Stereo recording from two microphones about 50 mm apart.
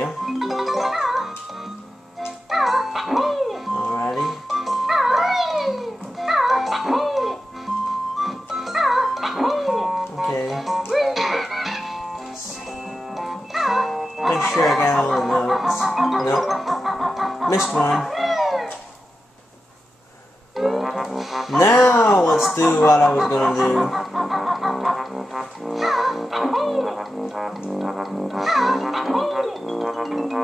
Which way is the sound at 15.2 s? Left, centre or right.
Centre.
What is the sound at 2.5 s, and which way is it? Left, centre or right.
Music, centre.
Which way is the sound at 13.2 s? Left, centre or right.
Centre.